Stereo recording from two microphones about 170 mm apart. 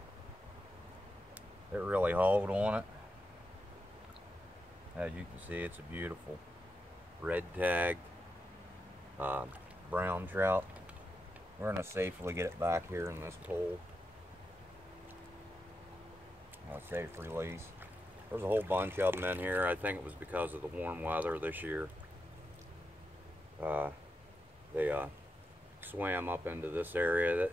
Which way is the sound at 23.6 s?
10° right (ahead or behind).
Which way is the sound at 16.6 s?
10° right (ahead or behind).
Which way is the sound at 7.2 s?
10° right (ahead or behind).